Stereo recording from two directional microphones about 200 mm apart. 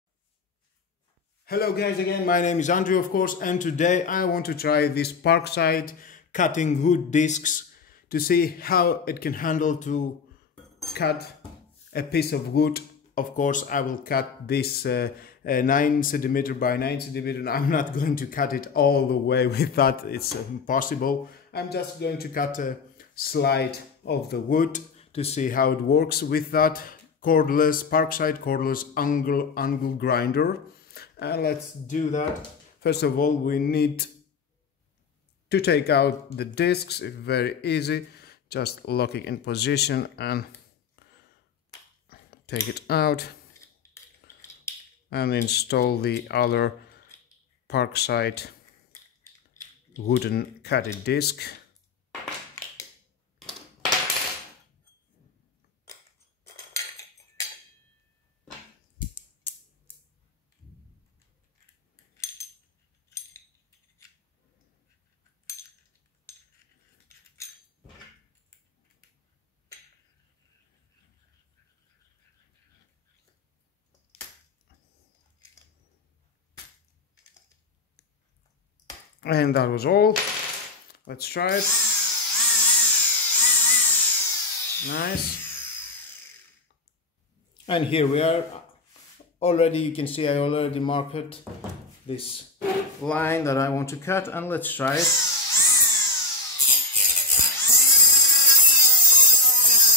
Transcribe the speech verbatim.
Hello guys, again my name is Andrew of course, and today I want to try this Parkside cutting wood discs to see how it can handle to cut a piece of wood. Of course I will cut this uh, uh, nine centimeter by nine centimeter. I'm not going to cut it all the way with that, it's impossible. I'm just going to cut a slide of the wood to see how it works with that cordless Parkside cordless angle angle grinder. And let's do that. First of all, we need to take out the discs. It's very easy. Just lock it in position and take it out. And install the other Parkside wooden cutting disc. And that was all. Let's try it. Nice. And here we are. Already you can see I already marked this line that I want to cut, and let's try it.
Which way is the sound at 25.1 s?
30° left (ahead or behind).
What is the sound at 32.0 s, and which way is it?
Speech, 35° left (ahead or behind).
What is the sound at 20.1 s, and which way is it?
Speech, 45° left (ahead or behind).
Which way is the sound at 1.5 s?
50° left (ahead or behind).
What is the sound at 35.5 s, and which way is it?
Speech, 55° left (ahead or behind).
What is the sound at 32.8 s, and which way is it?
Speech, 55° left (ahead or behind).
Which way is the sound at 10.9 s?
55° left (ahead or behind).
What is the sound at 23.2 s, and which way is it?
Speech, 55° left (ahead or behind).